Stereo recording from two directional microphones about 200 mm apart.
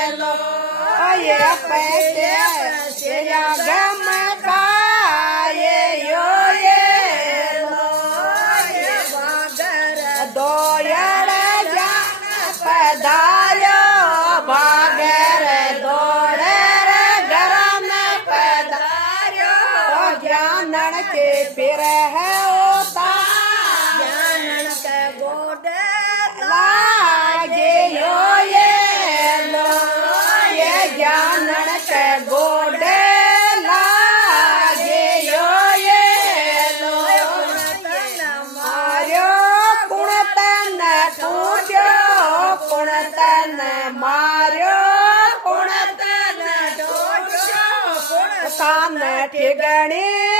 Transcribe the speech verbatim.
फिर है होता जानन के गोडे लागे यो ये लो ये जानन के गोडे लागे यो ये लो मारो कुणतन टूट्यो कुणतन मारो कुणतन टूट्यो कान ठिगणी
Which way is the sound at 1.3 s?
10° right (ahead or behind).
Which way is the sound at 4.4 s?
5° right (ahead or behind).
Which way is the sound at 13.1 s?
5° right (ahead or behind).